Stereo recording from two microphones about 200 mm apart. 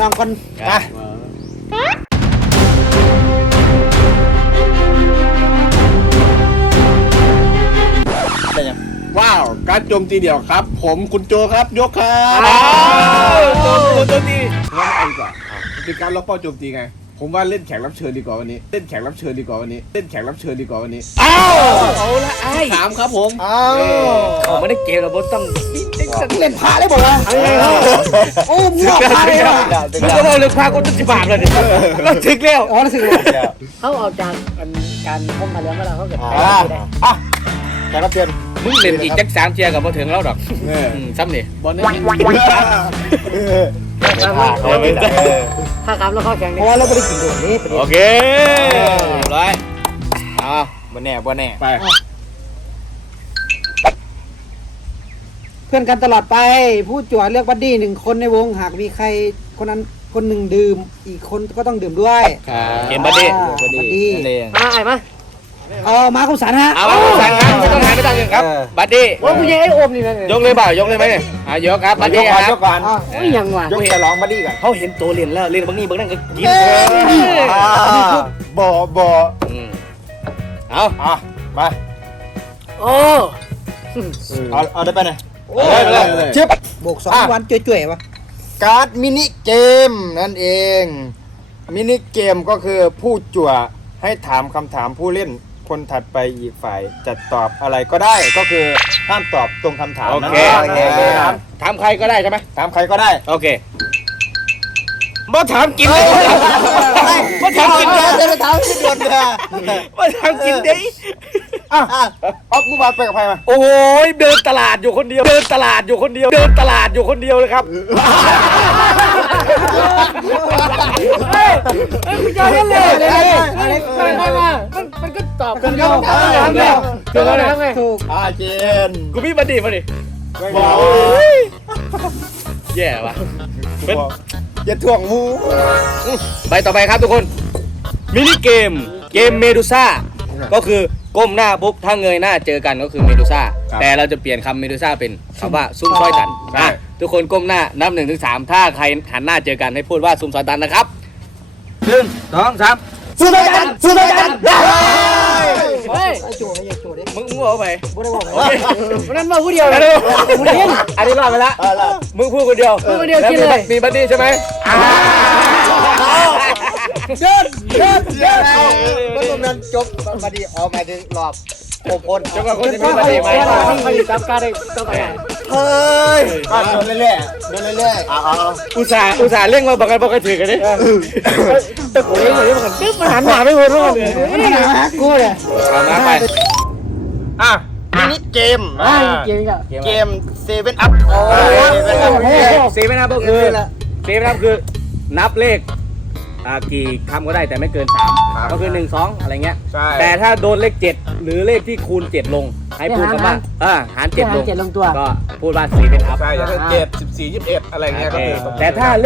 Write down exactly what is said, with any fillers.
ลองคนไปว้าวการโจมตีเดี่ยวครับผมคุณโจครับยกครับโจมตีโจมตีว่าไอ้ก่อนเป็นการล็อกเป้าโจมตีไงผมว่าเล่นแขกรับเชิญดีกว่าวันนี้เล่นแขกรับเชิญดีกว่าวันนี้เล่นแขกรับเชิญดีกว่าวันนี้อ้าวเอาละไอ้ถามครับผมอ้าวเขาไม่ได้เกมเราต้องเล่นพาได้หมดเลยโอ้มึงบอกพาเลยอ่ะมึงก็บอกเรื่องพาก็ต้องสิบบาทเลยเราถึงแล้วอ๋อเราถึงแล้วเขาเอาจากการพ้นมาแล้วเมื่อเราเขาเกิดอ่ะแขกรับเชิญมึงเล่นอีกจักสามเชียร์กับมาถึงแล้วดอกซ้ำนี่บอลนี่ถ้าครับแล้วเข้าแข่งเพราะว่าเราไม่ได้กินโดดนี้โอเคร้อยอ่ะบอลแน่บอลแน่ไปเพื่อนกันตลอดไปผู้จั่วเลือกบัดดี้หนึ่งคนในวงหากมีใครคนนั้นคนหนึ่งดื่มอีกคนก็ต้องดื่มด้วยเกมบัดดี้บัดดี้มาไอ้มาเอามาคุณสันฮะเอามาคุณสันครับไม่ต้องหายไม่ต้องครับบัดดี้ว่าคุณยังไอ้โอมนี่นะยกเลยเปล่ายกเลยไหมอ่ะยกครับบัดดี้ครับยกก่อนไม่ยังว่ะยกจะร้องบัดดี้ก่อนเขาเห็นตัวเรียนแล้วเรียนบางนี่บางนั่นก็กินบ่บ่เอาอ่ะมาโอ้เอาเอาได้ไปไหนโอ้ยเจ็บบวกสองวันจ่วยๆวะการ์ดมินิเกมนั่นเองมินิเกมก็คือผู้จั่วให้ถามคำถามผู้เล่นคนถัดไปอีกฝ่ายจะตอบอะไรก็ได้ก็คือห้ามตอบตรงคำถามนะถามใครก็ได้ใช่ไหมถามใครก็ได้โอเคมาถามกินเลยมาถามกินเลยจะมาถามกินด่วนเลยมาถามกินดิอ่ะอ๊อฟมึงมาไปกับใครมาโอ้ยเดินตลาดอยู่คนเดียวเดินตลาดอยู่คนเดียวเดินตลาดอยู่คนเดียวเลยครับเฮ้ยคุณจะเล่นเลยเลยมามามันมันก็ตอบกันยอมถามเนี่ยถูกแล้วไงถูกอ่าเจนกูพี่มาดิมาดิบอกแย่ว่ะเป็นอย่าถ่วงมูไปต่อไปครับทุกคนมินิเกมเกมเมดูซ่าก็คือก้มหน้าปุ๊บถ้าเงยหน้าเจอกันก็คือเมดูซ่าแต่เราจะเปลี่ยนคำเมดูซ่าเป็นคำว่าซุ้มซอยตันนะทุกคนก้มหน้านับหนึ่งถึงสามถ้าใครหันหน้าเจอกันให้พูดว่าซุ้มซอยตันนะครับหนึ่งสองสามซุ้มซอยตันซุ้มซอยตันเฮ้ยจู่ไม่อยากจู่ดิมึงมึงบอกไปมึงได้บอกไปวันนั้นมาพูดเดียวเลยมึงเล่นอันนี้รอดไปละมึงพูดคนเดียวพูดคนเดียวกินเลยมีบัดดี้ใช่ไหมเดินเดินเดินเอาเมื่อตรงนั้นจบบัดดี้ออกมาถึงรอบโอ้คนจบกับคนที่มีบัดดี้ไหมไม่ได้จับการได้ต้องไปเฮ้ยเดินเรื่อยๆเดินเรื่อยๆอุตส่าห์อุตส่าห์เร่งมาบอกกันบอกกันถือกันดิแต่โอ้ยอย่างนี้มันตึ๊บมันหันหน้าไม่พ้นเลยไม่ได้หากูเลยมาไปอ่ะมินิเกมอ่าเกมก็เกมเซเว่นอัพโอ้เซเว่นอัพเซเว่นอัพก็คือเซเว่นอัพคือนับเลขอ่ากี่คำก็ได้แต่ไม่เกินสามก็คือหนึ่งสองอะไรเงี้ยแต่ถ้าโดนเลขเจ็ดหรือเลขที่คูณเจ็ดลงให้พูดคำว่าอ่าหารเจ็ดลงก็พูดว่าเซเว่นอัพใช่อย่างเช่นเจ็ดสิบสี่ยี่สิบเอ็ดอะไรเงี้ยก็คือแต่ถ้า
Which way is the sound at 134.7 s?
15° left (ahead or behind).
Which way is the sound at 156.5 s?
Centre (ahead or behind).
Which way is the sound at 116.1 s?
5° left (ahead or behind).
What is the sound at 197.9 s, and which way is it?
Speech, centre (ahead or behind).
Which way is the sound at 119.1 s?
Centre (ahead or behind).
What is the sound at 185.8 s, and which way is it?
Music, centre (ahead or behind).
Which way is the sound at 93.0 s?
20° left (ahead or behind).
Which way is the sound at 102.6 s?
20° left (ahead or behind).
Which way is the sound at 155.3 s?
Centre (ahead or behind).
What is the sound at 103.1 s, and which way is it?
Music, centre (ahead or behind).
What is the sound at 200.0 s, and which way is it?
Speech, 10° right (ahead or behind).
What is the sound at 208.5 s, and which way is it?
Speech, 15° right (ahead or behind).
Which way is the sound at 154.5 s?
5° left (ahead or behind).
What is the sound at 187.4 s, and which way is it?
Speech, centre (ahead or behind).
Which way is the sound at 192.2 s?
20° right (ahead or behind).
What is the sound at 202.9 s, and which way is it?
Speech, 20° right (ahead or behind).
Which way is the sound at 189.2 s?
20° right (ahead or behind).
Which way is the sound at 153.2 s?
15° left (ahead or behind).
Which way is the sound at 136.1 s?
Centre (ahead or behind).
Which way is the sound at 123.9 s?
Centre (ahead or behind).